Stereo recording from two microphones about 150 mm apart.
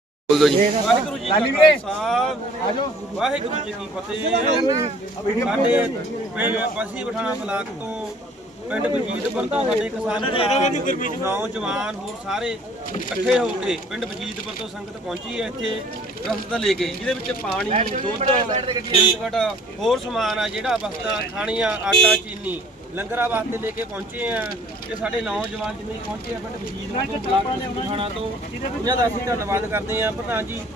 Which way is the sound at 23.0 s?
15° right (ahead or behind).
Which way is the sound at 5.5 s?
10° right (ahead or behind).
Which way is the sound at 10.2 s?
35° left (ahead or behind).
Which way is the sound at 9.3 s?
10° right (ahead or behind).